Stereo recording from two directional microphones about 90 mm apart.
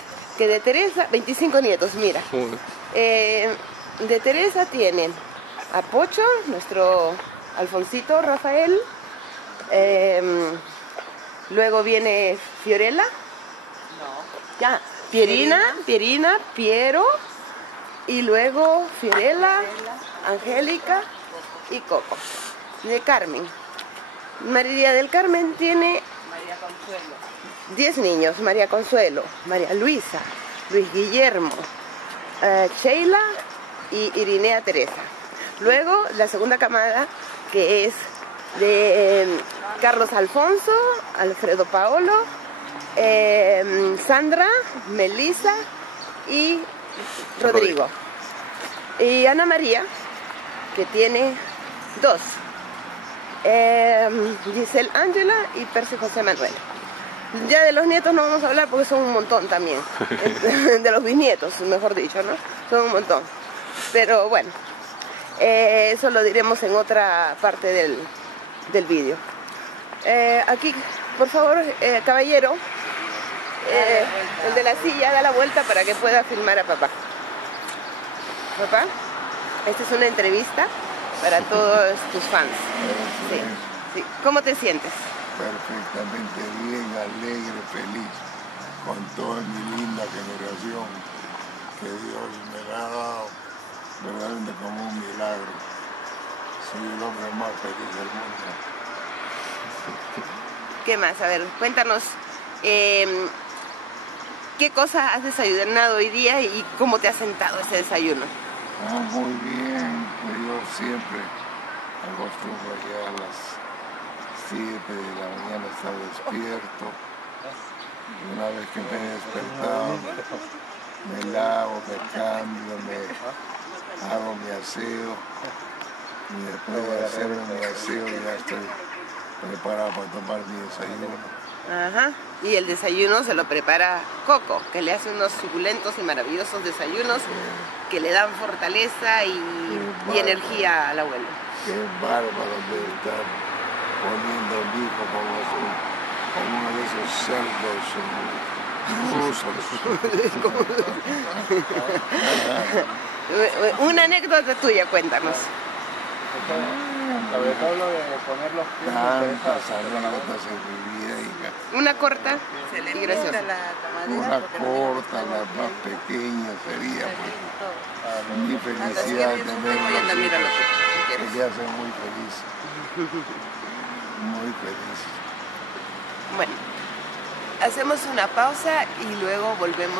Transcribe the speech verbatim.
Que de Teresa, veinticinco nietos, mira. Eh, de Teresa tienen a Pocho, nuestro Alfonsito Rafael. Eh, luego viene Fiorella. No. Ya. Pierina, Pierina, Piero. Y luego Fiorella, Angélica y Coco. De Carmen. María del Carmen tiene María Consuelo. diez niños. María Consuelo, María Luisa, Luis Guillermo, uh, Sheila y Irinea Teresa. Luego la segunda camada, que es de eh, Carlos Alfonso, Alfredo Paolo, eh, Sandra, Melissa y Rodrigo. Y Ana María, que tiene dos. Eh, Giselle Ángela y Percy José Manuel. Ya de los nietos no vamos a hablar porque son un montón también. De los bisnietos, mejor dicho, ¿no? Son un montón. Pero bueno, eh, eso lo diremos en otra parte del, del vídeo. Eh, aquí, por favor, eh, caballero, eh, el de la silla, da la vuelta para que pueda filmar a papá. Papá, esta es una entrevista para todos tus fans. Sí, sí. ¿Cómo te sientes? Perfectamente bien, alegre, feliz, con toda mi linda generación que Dios me ha dado, verdaderamente como un milagro. Soy el hombre más feliz del mundo. ¿Qué más? A ver, cuéntanos, eh, ¿qué cosas has desayunado hoy día y cómo te ha sentado ese desayuno? Ah, muy bien, pues yo siempre acostumbro ya a las siete de la mañana estar despierto. Una vez que me he despertado, me lavo, me cambio, me hago mi aseo y después de hacerme mi aseo ya estoy preparado para tomar mi desayuno. Ajá. Y el desayuno se lo prepara Coco, que le hace unos suculentos y maravillosos desayunos que le dan fortaleza y, y energía al abuelo. Qué bárbaro de estar poniendo el hijo como, como uno de esos cerdos rusos. Una anécdota tuya, cuéntanos. Sobre todo lo de poner los pies. Tantas anécdotas en mi vida, hija. Una corta y graciosa. Una corta, la más pequeña sería, pues, mi felicidad de tenerlos, que ya soy muy feliz. Muy feliz. Bueno, hacemos una pausa y luego volvemos.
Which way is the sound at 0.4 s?
25° right (ahead or behind).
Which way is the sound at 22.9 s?
25° right (ahead or behind).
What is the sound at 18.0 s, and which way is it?
Speech, 25° right (ahead or behind).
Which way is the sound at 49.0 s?
25° right (ahead or behind).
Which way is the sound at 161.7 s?
20° right (ahead or behind).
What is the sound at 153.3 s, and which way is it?
Speech, 20° right (ahead or behind).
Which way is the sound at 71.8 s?
25° right (ahead or behind).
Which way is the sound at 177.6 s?
5° right (ahead or behind).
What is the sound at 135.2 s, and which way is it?
Speech, 10° right (ahead or behind).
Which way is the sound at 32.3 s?
55° right (ahead or behind).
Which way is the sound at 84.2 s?
20° right (ahead or behind).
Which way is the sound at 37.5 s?
25° right (ahead or behind).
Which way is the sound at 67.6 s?
20° right (ahead or behind).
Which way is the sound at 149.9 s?
15° right (ahead or behind).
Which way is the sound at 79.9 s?
25° right (ahead or behind).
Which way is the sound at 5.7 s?
35° right (ahead or behind).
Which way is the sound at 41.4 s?
30° right (ahead or behind).